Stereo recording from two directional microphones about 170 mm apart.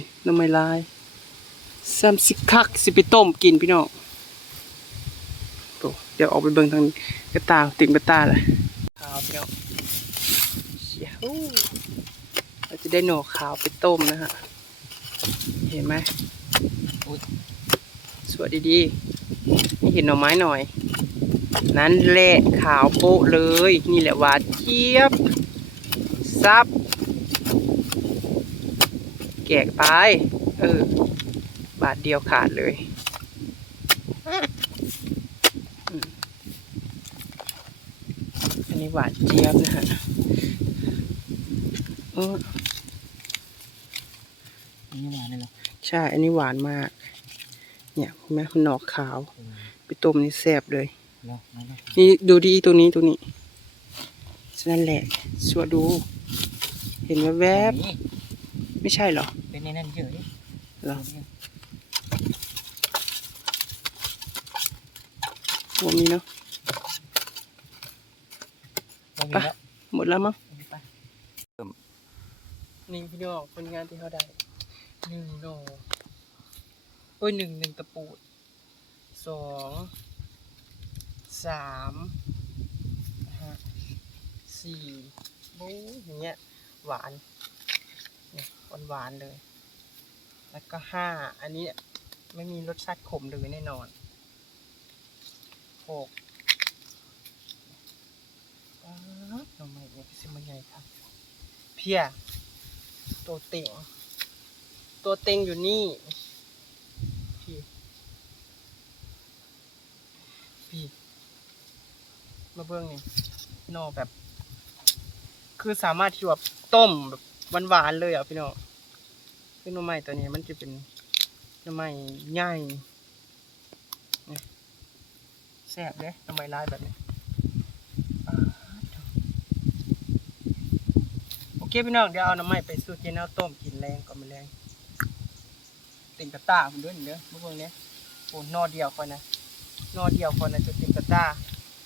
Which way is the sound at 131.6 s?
Centre (ahead or behind).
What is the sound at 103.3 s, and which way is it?
Speech, centre (ahead or behind).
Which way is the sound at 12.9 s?
15° left (ahead or behind).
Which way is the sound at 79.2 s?
5° right (ahead or behind).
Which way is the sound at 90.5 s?
Centre (ahead or behind).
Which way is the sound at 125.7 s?
5° right (ahead or behind).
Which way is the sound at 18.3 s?
15° left (ahead or behind).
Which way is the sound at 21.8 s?
10° left (ahead or behind).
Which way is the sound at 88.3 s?
Centre (ahead or behind).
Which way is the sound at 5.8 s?
5° left (ahead or behind).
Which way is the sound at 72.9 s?
5° left (ahead or behind).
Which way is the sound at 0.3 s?
20° left (ahead or behind).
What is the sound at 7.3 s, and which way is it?
Speech, 20° left (ahead or behind).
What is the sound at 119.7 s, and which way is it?
Speech, centre (ahead or behind).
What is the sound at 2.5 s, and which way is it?
Speech, 30° left (ahead or behind).